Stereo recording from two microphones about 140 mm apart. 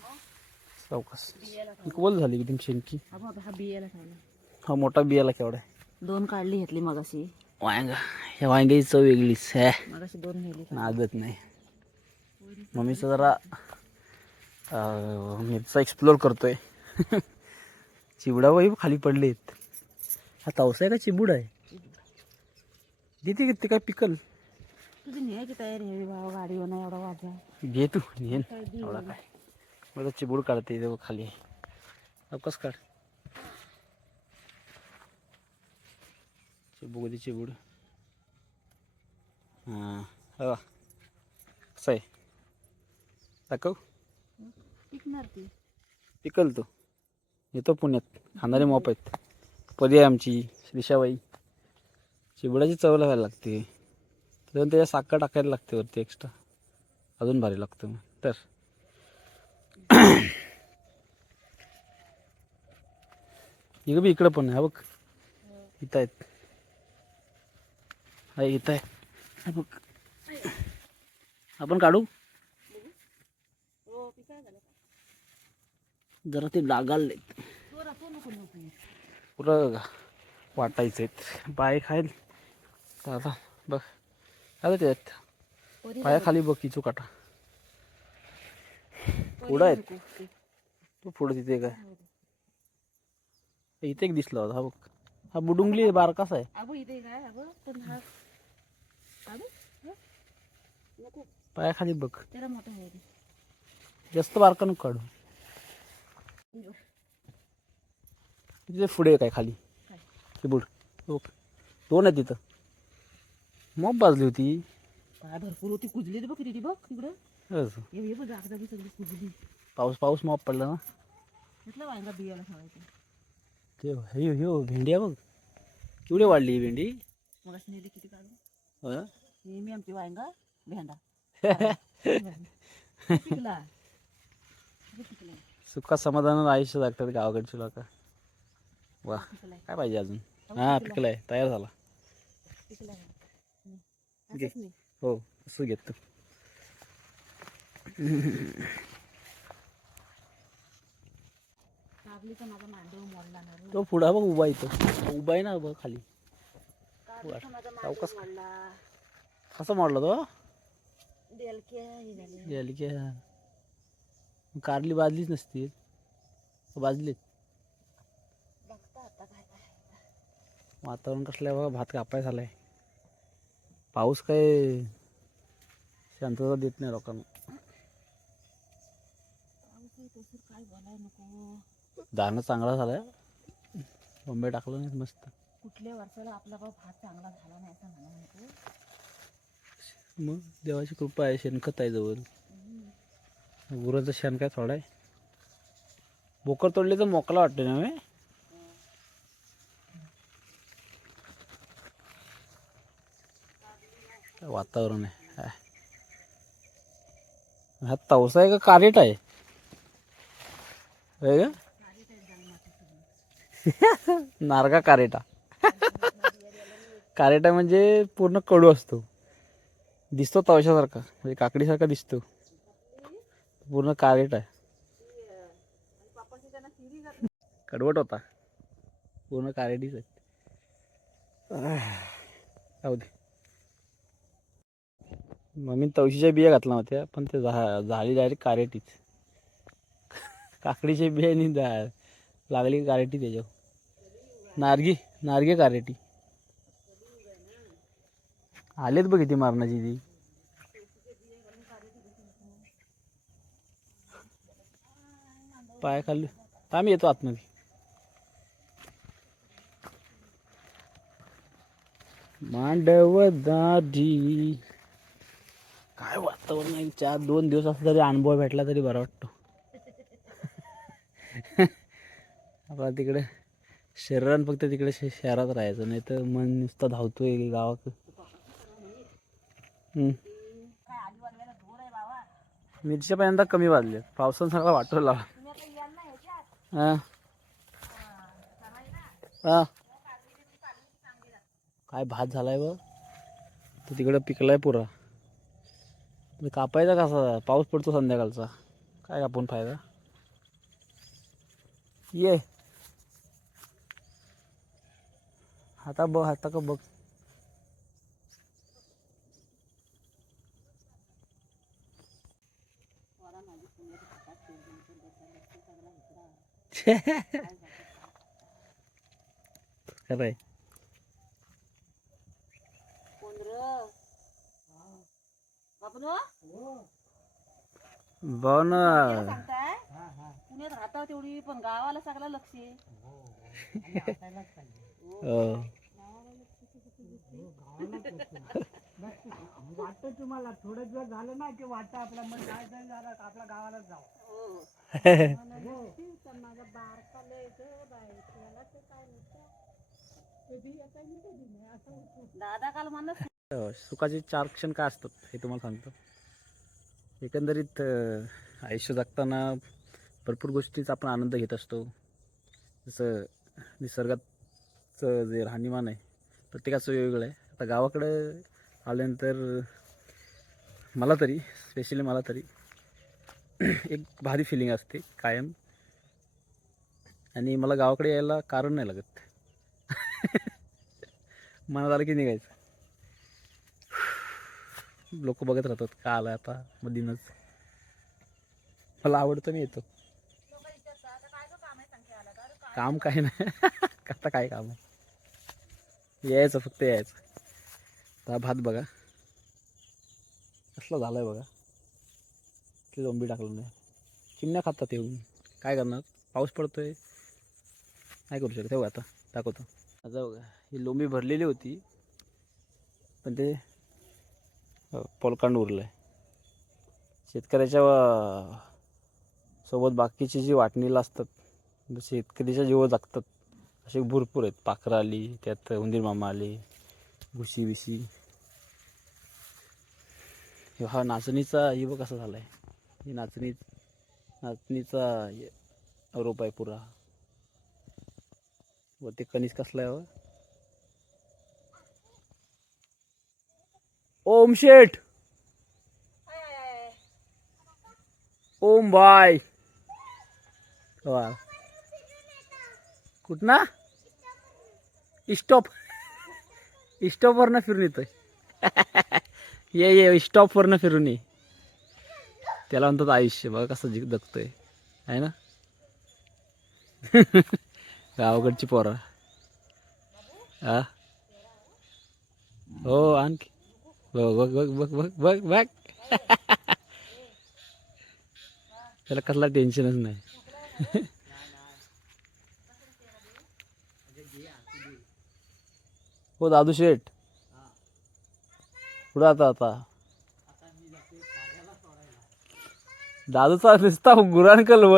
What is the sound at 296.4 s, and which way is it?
Speech, centre (ahead or behind).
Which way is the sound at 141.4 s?
Centre (ahead or behind).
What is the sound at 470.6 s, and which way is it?
Speech, 35° right (ahead or behind).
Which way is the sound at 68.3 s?
5° right (ahead or behind).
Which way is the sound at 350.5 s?
35° left (ahead or behind).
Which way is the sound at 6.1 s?
30° left (ahead or behind).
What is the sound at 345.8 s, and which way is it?
Speech, 25° left (ahead or behind).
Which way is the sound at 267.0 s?
25° right (ahead or behind).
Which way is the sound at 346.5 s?
35° left (ahead or behind).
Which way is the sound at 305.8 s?
15° right (ahead or behind).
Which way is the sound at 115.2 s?
45° right (ahead or behind).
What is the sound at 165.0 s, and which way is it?
Speech, 5° right (ahead or behind).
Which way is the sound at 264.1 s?
35° right (ahead or behind).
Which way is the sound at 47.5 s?
15° right (ahead or behind).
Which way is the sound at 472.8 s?
40° right (ahead or behind).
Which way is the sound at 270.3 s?
20° right (ahead or behind).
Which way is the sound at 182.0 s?
5° right (ahead or behind).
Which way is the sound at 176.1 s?
15° right (ahead or behind).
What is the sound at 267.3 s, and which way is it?
Speech, 10° right (ahead or behind).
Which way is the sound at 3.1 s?
45° right (ahead or behind).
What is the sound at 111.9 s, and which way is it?
A man's voice, 15° left (ahead or behind).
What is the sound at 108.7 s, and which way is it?
Speech, 10° right (ahead or behind).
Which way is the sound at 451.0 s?
20° right (ahead or behind).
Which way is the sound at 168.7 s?
40° right (ahead or behind).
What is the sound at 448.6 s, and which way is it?
Speech, 20° right (ahead or behind).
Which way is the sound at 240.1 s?
15° right (ahead or behind).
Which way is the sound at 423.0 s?
10° right (ahead or behind).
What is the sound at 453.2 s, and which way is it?
Speech, 15° right (ahead or behind).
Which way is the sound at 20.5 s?
20° right (ahead or behind).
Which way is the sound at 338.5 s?
5° left (ahead or behind).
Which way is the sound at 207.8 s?
Centre (ahead or behind).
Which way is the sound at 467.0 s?
25° right (ahead or behind).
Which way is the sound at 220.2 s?
5° right (ahead or behind).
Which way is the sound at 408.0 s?
10° left (ahead or behind).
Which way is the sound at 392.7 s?
10° left (ahead or behind).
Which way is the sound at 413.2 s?
20° right (ahead or behind).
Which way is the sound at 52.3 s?
Centre (ahead or behind).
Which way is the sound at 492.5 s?
Centre (ahead or behind).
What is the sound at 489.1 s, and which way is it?
Speech, centre (ahead or behind).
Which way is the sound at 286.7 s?
25° right (ahead or behind).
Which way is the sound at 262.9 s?
20° right (ahead or behind).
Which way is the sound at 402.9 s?
15° left (ahead or behind).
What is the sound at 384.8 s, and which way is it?
Speech, 5° left (ahead or behind).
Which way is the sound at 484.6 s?
90° right.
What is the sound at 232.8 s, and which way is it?
Speech, 10° left (ahead or behind).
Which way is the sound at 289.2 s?
20° right (ahead or behind).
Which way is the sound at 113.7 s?
5° left (ahead or behind).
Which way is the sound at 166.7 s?
5° right (ahead or behind).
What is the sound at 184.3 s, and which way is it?
Speech, centre (ahead or behind).